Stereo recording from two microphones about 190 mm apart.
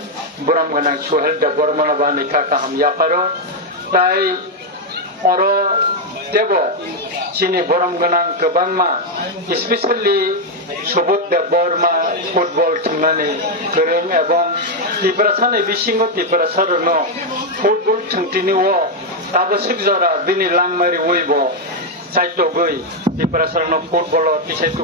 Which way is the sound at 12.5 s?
40° right (ahead or behind).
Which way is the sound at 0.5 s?
45° right (ahead or behind).